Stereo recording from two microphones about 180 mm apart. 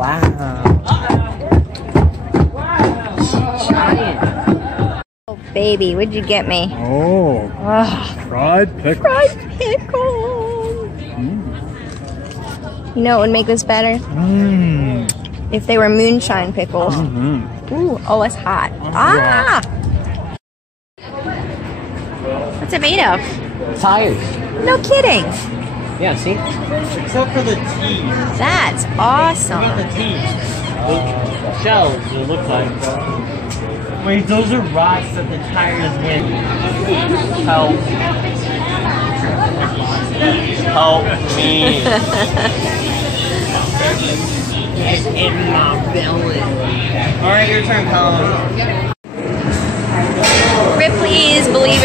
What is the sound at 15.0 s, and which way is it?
Speech, 10° left (ahead or behind).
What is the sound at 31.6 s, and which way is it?
Speech, 55° right (ahead or behind).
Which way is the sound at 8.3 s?
45° left (ahead or behind).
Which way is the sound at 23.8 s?
20° right (ahead or behind).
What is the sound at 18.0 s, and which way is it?
Speech, 5° left (ahead or behind).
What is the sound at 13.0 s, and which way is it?
Speech, 20° left (ahead or behind).